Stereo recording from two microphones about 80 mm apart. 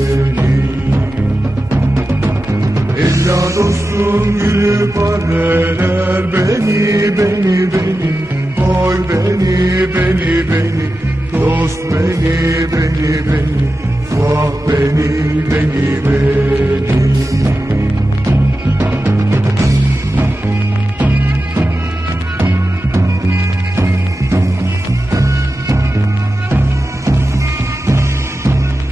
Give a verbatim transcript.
İlla dostum gülüp anneler beni, beni, beni. Oy beni, beni, beni. Dost beni, beni, beni. Vah beni, beni, beni.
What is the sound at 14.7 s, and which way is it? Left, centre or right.
Music, right.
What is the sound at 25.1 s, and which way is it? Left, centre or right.
Music, right.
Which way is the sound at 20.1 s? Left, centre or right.
Right.